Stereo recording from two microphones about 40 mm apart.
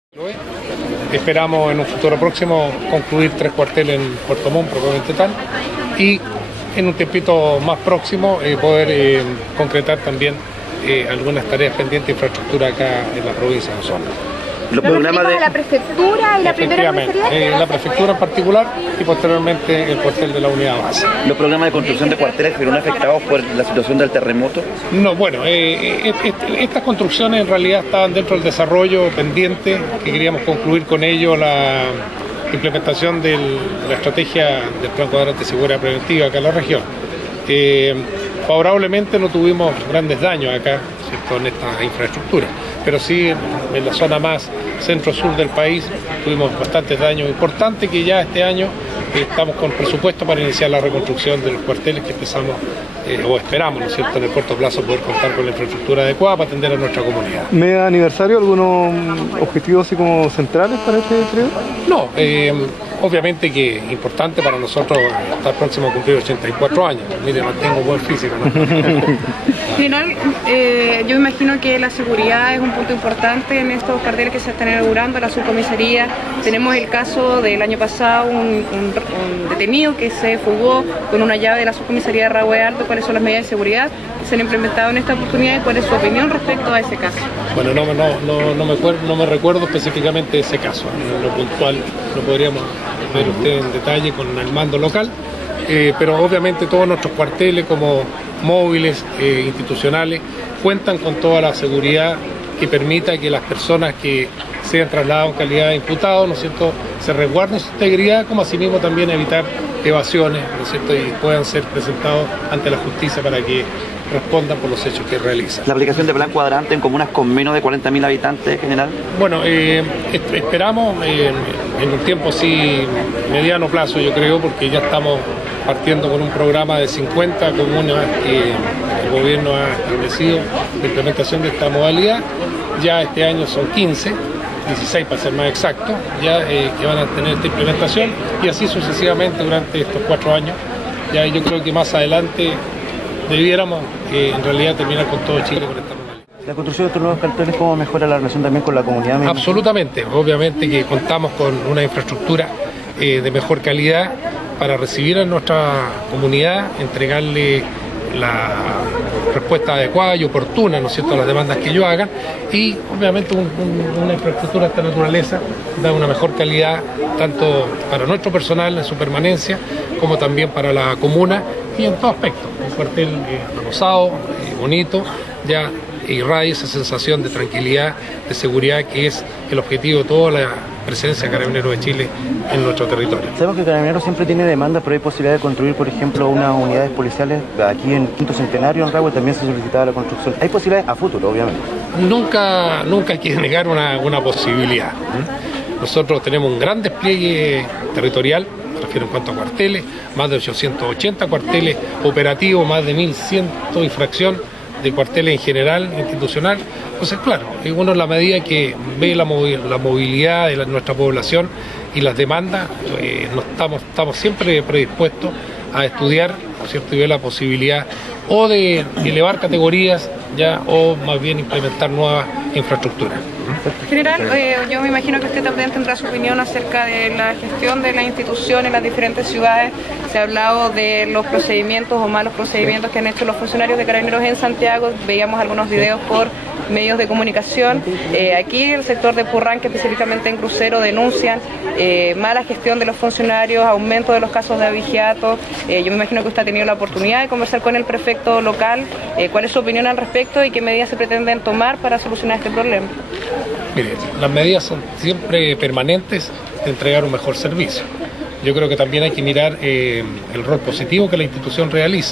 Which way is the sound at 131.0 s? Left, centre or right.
Centre.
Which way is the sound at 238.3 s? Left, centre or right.
Right.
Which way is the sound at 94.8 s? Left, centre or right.
Right.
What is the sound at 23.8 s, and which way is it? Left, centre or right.
Speech, right.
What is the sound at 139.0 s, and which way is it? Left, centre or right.
Speech, centre.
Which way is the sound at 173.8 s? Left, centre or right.
Centre.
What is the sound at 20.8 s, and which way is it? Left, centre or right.
Speech, centre.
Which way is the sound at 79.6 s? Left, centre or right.
Right.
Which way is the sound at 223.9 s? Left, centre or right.
Right.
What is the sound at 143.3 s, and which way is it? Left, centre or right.
Speech, centre.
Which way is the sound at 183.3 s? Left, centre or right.
Right.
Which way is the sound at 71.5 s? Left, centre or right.
Right.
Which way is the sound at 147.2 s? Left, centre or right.
Right.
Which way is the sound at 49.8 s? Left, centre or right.
Centre.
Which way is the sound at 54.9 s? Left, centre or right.
Right.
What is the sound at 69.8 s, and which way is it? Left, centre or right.
Speech, right.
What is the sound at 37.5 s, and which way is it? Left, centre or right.
A man's voice, centre.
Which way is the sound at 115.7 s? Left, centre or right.
Right.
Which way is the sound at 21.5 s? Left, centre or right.
Right.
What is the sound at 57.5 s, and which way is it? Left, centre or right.
Speech, left.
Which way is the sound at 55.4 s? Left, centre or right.
Centre.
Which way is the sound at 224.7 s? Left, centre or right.
Right.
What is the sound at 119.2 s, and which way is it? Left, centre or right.
Speech, centre.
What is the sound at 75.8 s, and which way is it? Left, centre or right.
A woman's voice, right.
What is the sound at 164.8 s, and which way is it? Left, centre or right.
Speech, centre.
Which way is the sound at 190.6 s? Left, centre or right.
Right.